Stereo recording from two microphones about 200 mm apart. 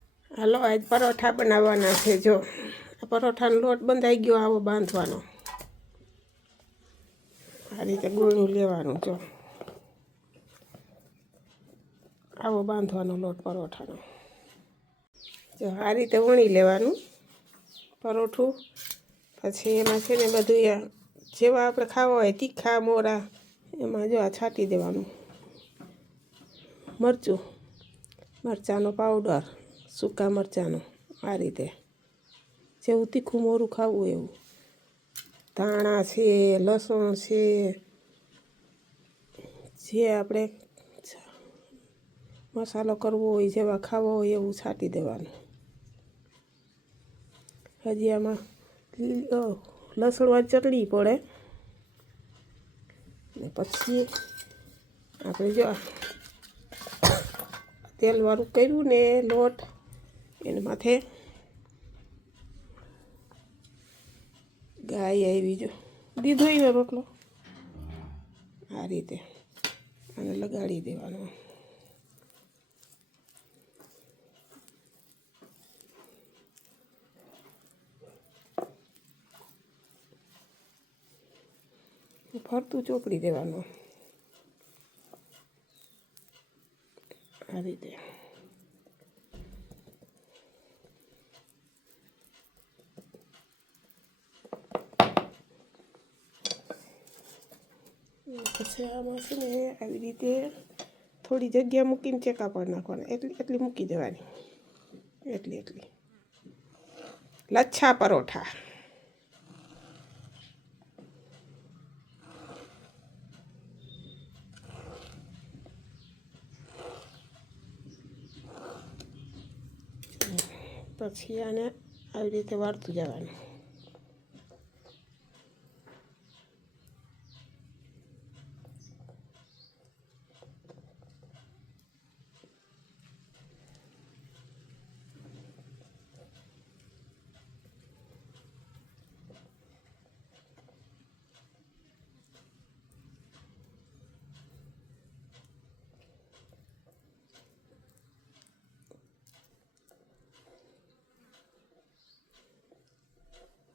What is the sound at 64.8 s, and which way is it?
Speech, centre (ahead or behind).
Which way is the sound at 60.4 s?
5° right (ahead or behind).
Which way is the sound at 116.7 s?
5° right (ahead or behind).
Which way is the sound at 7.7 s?
Centre (ahead or behind).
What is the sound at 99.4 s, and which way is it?
Speech, 15° right (ahead or behind).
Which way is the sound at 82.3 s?
10° left (ahead or behind).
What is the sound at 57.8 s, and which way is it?
Speech, 20° right (ahead or behind).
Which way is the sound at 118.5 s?
5° right (ahead or behind).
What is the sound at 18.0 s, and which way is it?
Speech, centre (ahead or behind).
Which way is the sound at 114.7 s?
5° right (ahead or behind).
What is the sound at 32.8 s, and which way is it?
Speech, centre (ahead or behind).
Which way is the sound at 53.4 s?
20° right (ahead or behind).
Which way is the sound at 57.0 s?
15° right (ahead or behind).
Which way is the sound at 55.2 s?
10° right (ahead or behind).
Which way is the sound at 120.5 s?
5° left (ahead or behind).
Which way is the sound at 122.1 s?
Centre (ahead or behind).